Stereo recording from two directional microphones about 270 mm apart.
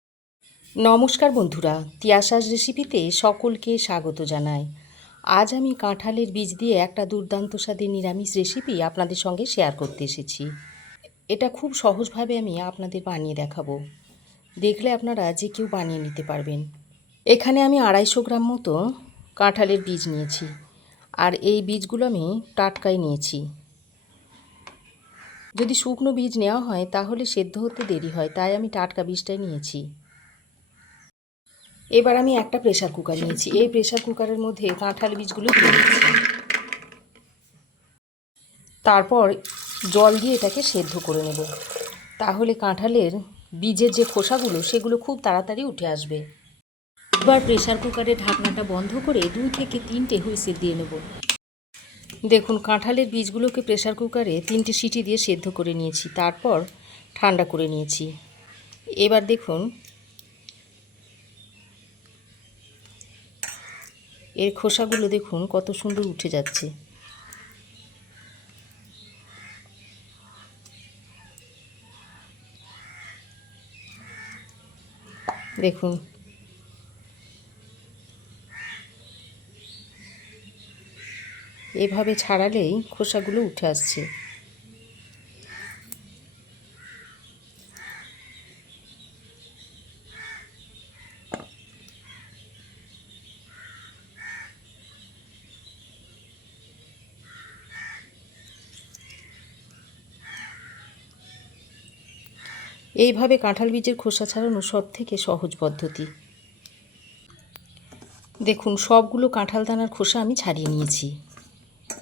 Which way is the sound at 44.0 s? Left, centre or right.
Centre.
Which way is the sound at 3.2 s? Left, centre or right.
Left.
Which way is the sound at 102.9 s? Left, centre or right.
Left.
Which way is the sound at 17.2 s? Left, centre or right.
Left.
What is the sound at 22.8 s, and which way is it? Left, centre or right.
Speech, centre.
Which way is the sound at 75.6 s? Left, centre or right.
Left.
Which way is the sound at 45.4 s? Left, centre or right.
Centre.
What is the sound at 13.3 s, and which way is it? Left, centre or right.
Speech, left.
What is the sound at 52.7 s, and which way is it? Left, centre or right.
Speech, left.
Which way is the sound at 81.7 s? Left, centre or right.
Left.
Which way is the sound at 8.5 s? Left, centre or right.
Left.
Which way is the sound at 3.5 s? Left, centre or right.
Left.